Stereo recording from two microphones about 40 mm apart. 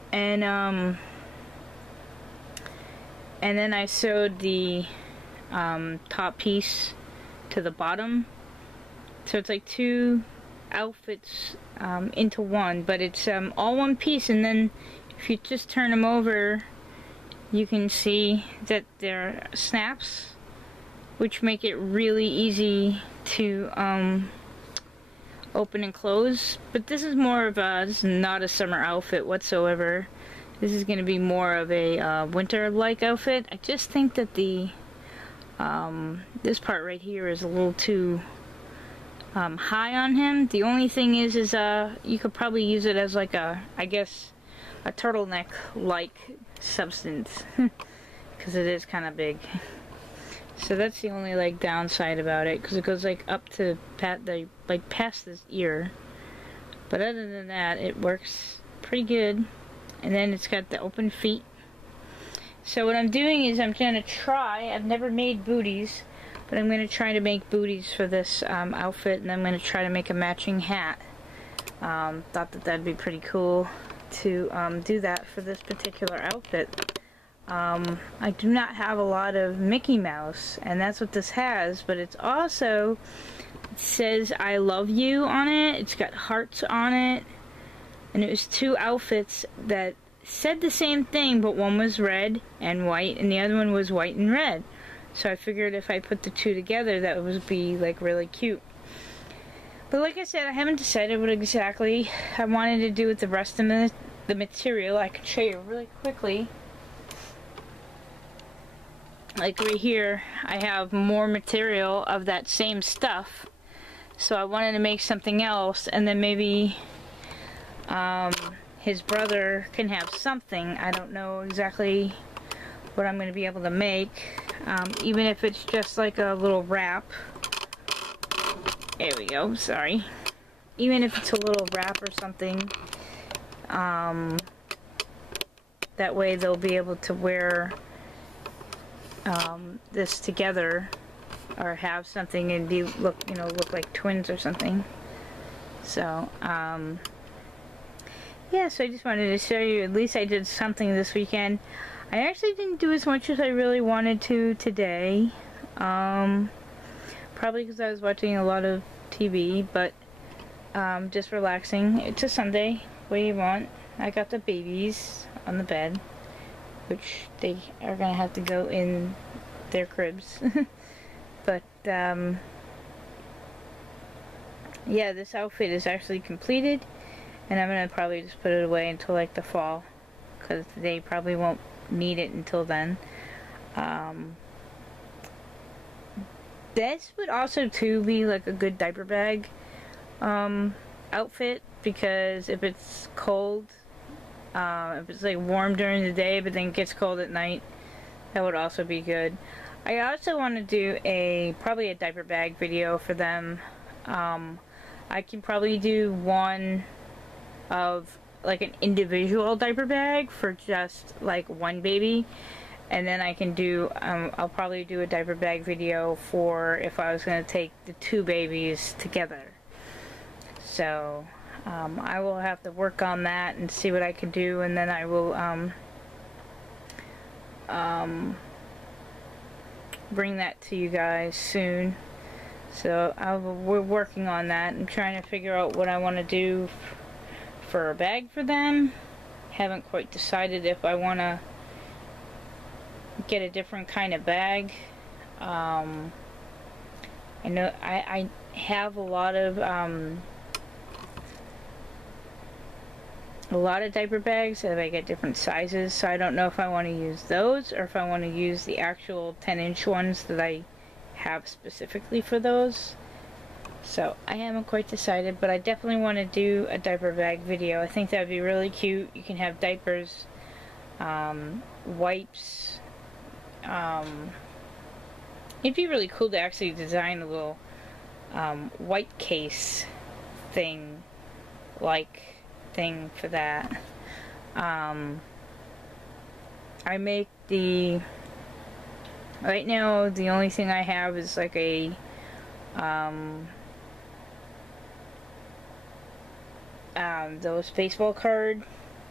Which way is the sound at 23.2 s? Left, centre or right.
Right.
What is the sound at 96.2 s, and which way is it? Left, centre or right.
Speech, right.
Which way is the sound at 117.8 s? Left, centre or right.
Right.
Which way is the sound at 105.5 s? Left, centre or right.
Centre.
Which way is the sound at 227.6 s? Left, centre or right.
Right.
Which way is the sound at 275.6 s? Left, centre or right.
Right.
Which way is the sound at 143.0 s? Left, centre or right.
Centre.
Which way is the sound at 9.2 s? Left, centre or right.
Right.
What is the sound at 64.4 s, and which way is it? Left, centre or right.
A woman's voice, centre.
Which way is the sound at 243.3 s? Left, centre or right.
Right.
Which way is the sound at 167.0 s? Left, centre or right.
Right.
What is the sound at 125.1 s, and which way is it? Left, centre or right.
Speech, right.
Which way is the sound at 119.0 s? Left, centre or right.
Centre.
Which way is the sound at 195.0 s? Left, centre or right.
Right.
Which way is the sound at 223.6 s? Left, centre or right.
Right.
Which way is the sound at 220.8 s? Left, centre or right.
Right.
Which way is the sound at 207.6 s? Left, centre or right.
Right.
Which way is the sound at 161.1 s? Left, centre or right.
Right.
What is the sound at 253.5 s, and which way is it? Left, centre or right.
A woman's voice, right.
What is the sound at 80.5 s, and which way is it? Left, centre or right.
Speech, right.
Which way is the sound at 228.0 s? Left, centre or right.
Centre.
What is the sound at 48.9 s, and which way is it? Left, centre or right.
Speech, right.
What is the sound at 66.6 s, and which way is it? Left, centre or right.
Speech, right.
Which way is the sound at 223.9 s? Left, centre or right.
Right.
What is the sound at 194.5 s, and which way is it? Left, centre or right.
Speech, right.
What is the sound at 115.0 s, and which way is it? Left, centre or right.
Speech, right.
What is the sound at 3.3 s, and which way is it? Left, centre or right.
Speech, right.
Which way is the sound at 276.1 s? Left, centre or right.
Right.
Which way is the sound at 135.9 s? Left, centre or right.
Right.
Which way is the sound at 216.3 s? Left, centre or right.
Centre.